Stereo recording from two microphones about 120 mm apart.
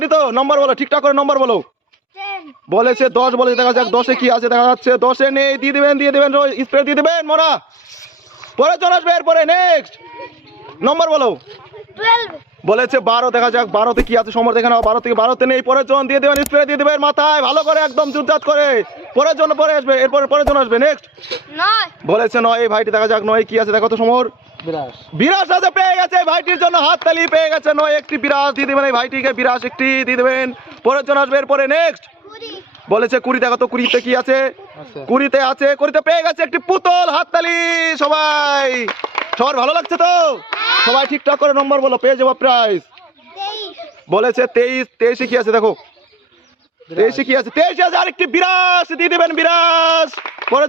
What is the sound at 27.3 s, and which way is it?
A man's voice, 15° right (ahead or behind).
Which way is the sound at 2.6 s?
35° right (ahead or behind).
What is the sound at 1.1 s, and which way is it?
Speech, 20° right (ahead or behind).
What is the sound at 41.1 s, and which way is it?
Speech, 35° right (ahead or behind).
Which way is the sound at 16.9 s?
25° right (ahead or behind).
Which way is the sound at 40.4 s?
30° left (ahead or behind).